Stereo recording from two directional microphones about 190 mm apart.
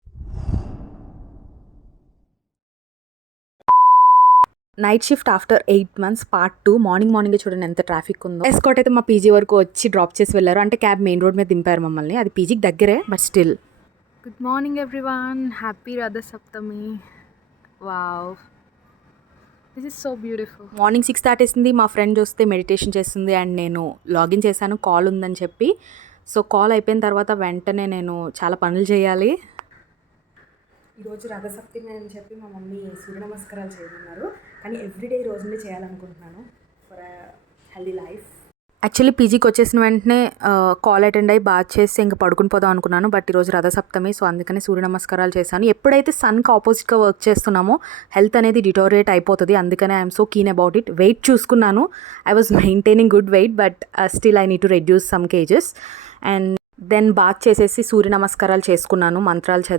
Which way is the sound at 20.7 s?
45° right (ahead or behind).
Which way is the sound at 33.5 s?
10° right (ahead or behind).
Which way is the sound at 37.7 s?
10° right (ahead or behind).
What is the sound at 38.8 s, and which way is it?
Speech, 50° right (ahead or behind).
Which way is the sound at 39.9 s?
50° right (ahead or behind).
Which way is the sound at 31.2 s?
10° right (ahead or behind).